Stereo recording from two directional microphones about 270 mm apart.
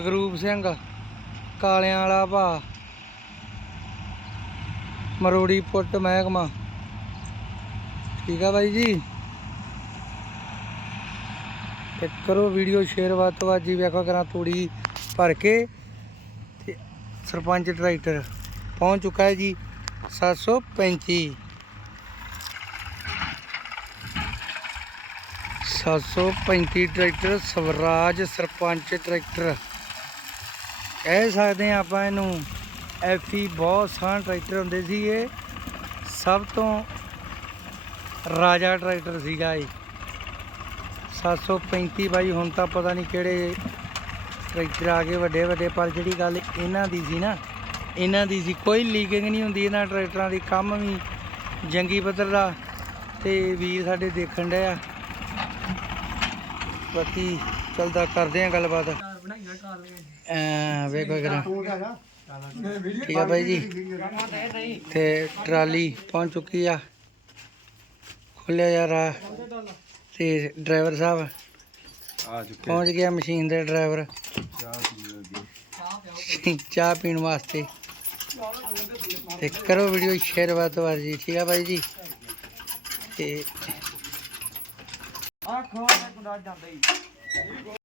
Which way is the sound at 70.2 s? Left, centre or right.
Centre.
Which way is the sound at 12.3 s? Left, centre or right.
Centre.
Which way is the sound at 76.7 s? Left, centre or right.
Centre.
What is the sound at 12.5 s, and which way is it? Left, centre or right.
Speech, centre.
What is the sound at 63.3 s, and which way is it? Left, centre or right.
Speech, centre.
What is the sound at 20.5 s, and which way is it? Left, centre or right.
Speech, centre.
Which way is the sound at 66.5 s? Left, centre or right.
Centre.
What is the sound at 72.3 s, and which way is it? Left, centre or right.
Speech, centre.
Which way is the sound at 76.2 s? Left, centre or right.
Centre.